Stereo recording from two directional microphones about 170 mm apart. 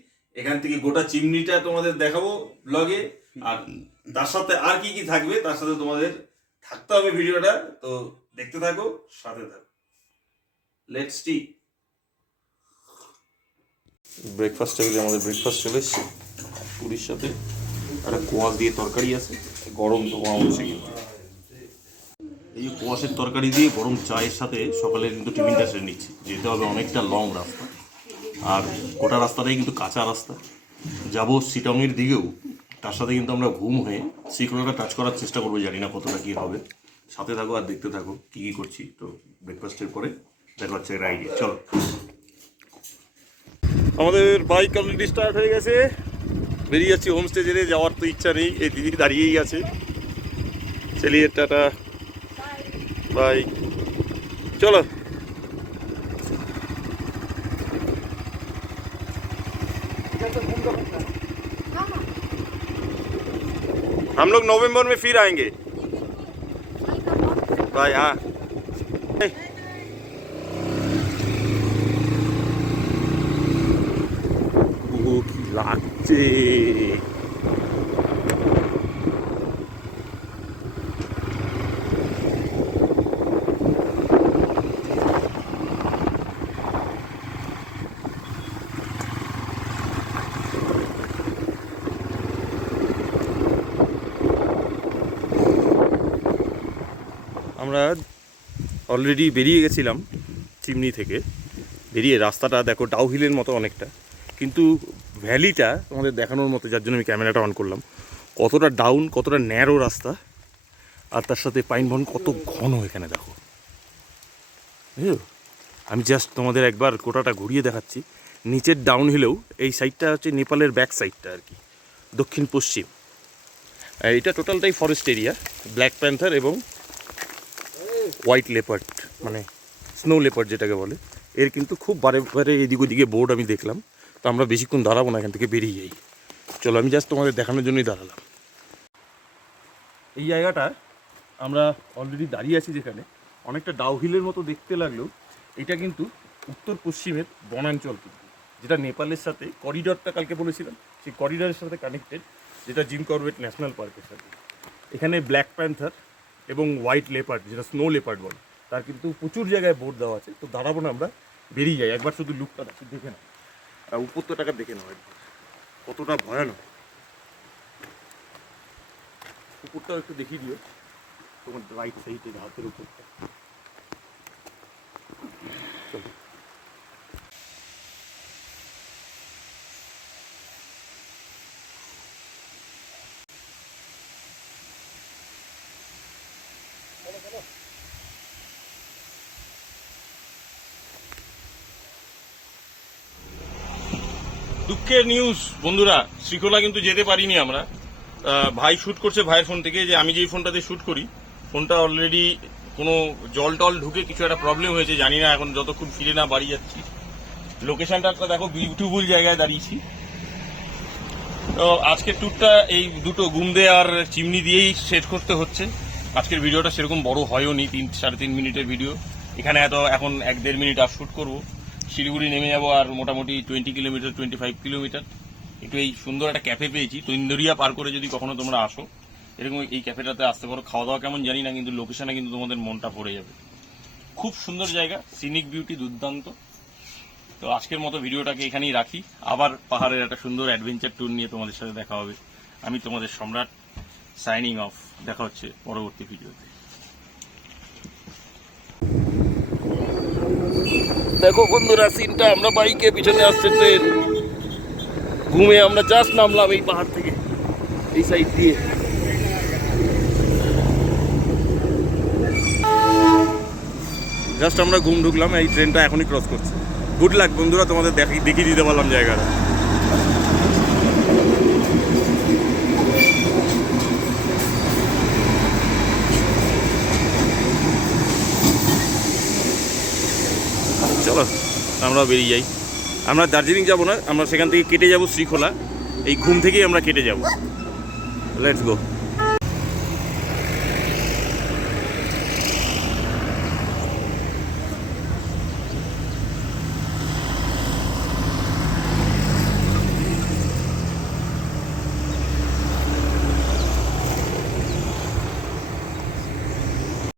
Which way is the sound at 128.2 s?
10° right (ahead or behind).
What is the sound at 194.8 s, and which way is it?
Speech, centre (ahead or behind).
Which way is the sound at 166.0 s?
Centre (ahead or behind).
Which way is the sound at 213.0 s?
Centre (ahead or behind).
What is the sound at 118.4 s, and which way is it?
Speech, 15° right (ahead or behind).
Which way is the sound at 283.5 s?
10° right (ahead or behind).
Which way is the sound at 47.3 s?
Centre (ahead or behind).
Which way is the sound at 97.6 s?
5° right (ahead or behind).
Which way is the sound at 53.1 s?
5° right (ahead or behind).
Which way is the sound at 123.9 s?
5° right (ahead or behind).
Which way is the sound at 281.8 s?
Centre (ahead or behind).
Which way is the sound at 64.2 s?
5° right (ahead or behind).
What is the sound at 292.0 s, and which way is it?
Vehicle, 75° right (ahead or behind).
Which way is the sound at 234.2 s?
5° right (ahead or behind).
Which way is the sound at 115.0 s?
10° right (ahead or behind).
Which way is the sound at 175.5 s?
20° right (ahead or behind).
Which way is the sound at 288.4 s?
15° right (ahead or behind).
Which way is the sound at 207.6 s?
Centre (ahead or behind).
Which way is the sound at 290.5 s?
80° right.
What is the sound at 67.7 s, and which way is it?
Speech, 5° right (ahead or behind).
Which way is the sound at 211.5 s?
Centre (ahead or behind).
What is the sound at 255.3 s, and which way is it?
A man's voice, 5° right (ahead or behind).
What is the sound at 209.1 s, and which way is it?
Speech, 15° left (ahead or behind).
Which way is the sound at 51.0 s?
5° right (ahead or behind).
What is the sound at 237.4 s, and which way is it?
A man's voice, centre (ahead or behind).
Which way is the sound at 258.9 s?
50° right (ahead or behind).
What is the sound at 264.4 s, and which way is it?
Speech, 5° right (ahead or behind).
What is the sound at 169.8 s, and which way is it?
Speech, 25° right (ahead or behind).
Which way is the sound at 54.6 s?
Centre (ahead or behind).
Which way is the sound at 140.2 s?
15° right (ahead or behind).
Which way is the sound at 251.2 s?
Centre (ahead or behind).